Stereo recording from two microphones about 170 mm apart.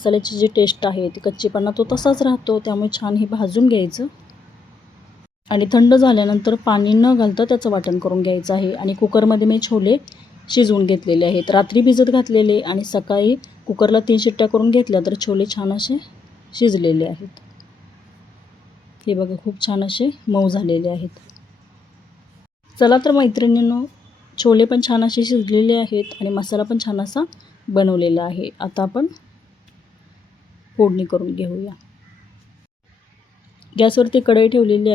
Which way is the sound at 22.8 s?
25° left (ahead or behind).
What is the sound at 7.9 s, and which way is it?
A woman's voice, 5° left (ahead or behind).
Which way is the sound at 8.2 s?
25° left (ahead or behind).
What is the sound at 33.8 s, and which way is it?
Speech, 30° left (ahead or behind).